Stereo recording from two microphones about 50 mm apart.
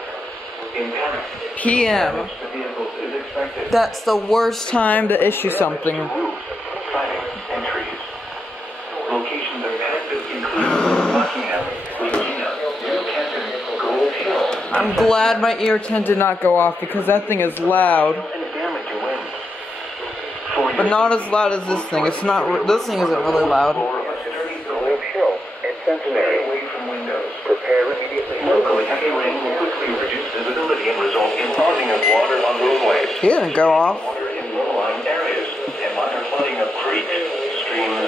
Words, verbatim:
P M That's the worst time to issue something. Locations are active, including Buckingham, Regina, Newcastle, Gold Hill. I'm glad my ear tent did not go off because that thing is loud. But not as loud as this thing. It's not. This thing isn't really loud. Prepare immediately. Locally, heavy rain will quickly reduce visibility and result in clogging of water on roadways. He didn't go off. Water in low-lying areas and minor flooding of creeks, streams,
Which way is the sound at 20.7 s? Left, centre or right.
Left.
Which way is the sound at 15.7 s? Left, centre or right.
Left.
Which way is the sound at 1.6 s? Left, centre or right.
Left.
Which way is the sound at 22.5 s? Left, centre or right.
Centre.